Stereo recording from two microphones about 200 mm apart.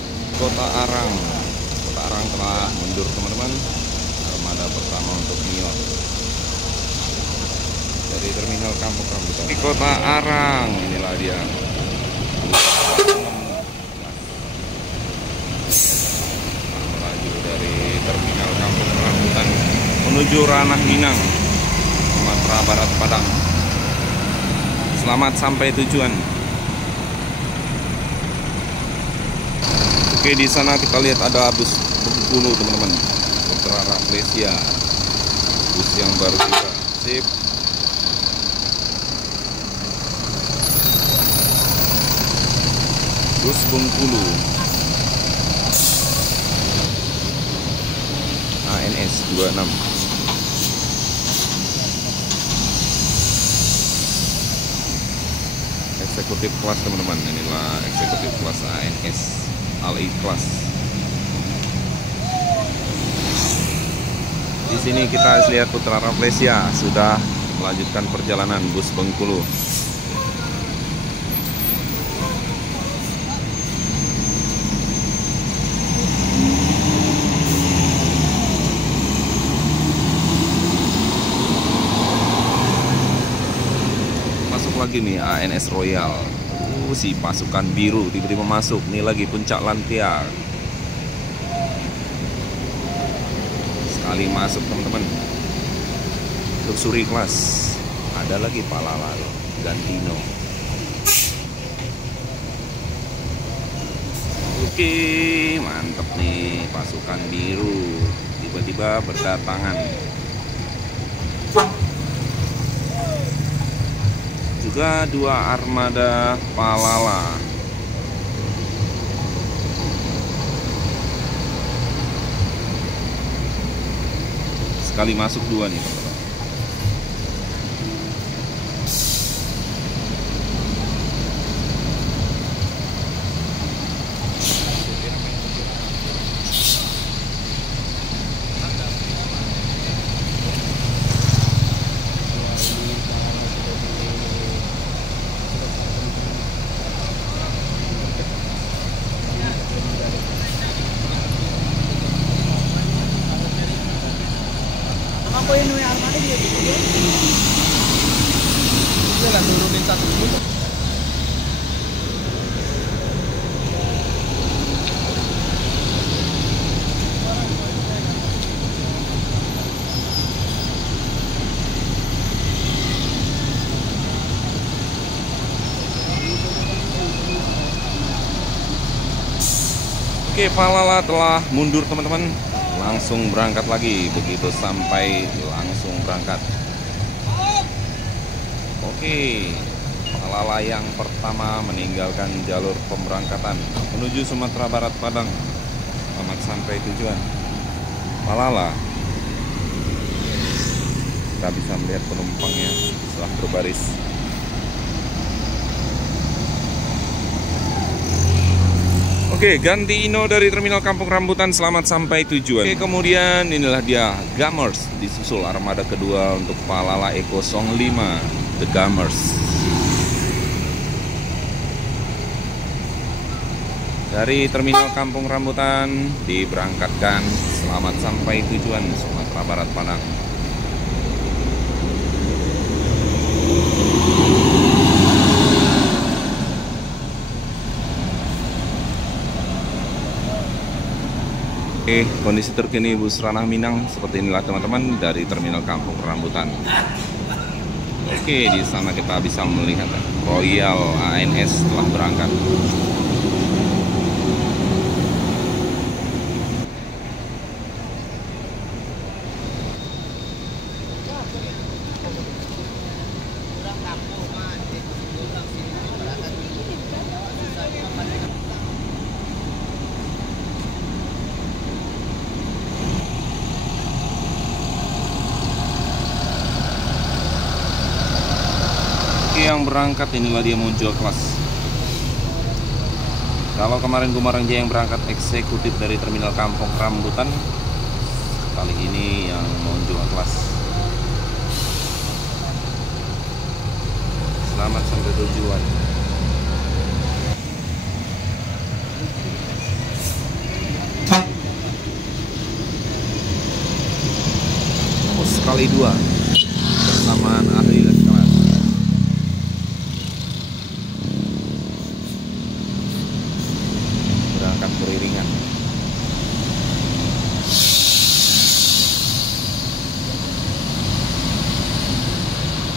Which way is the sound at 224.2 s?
Centre (ahead or behind).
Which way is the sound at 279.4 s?
Centre (ahead or behind).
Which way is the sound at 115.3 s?
10° left (ahead or behind).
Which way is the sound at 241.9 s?
Centre (ahead or behind).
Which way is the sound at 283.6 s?
Centre (ahead or behind).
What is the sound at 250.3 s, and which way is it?
Speech, 5° right (ahead or behind).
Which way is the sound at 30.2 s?
Centre (ahead or behind).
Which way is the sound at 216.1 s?
Centre (ahead or behind).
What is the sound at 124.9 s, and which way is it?
Speech, centre (ahead or behind).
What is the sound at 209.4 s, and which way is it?
Speech, 10° right (ahead or behind).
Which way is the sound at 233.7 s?
30° left (ahead or behind).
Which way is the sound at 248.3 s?
5° right (ahead or behind).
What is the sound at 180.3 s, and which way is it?
Speech, 5° left (ahead or behind).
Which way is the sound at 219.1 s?
20° right (ahead or behind).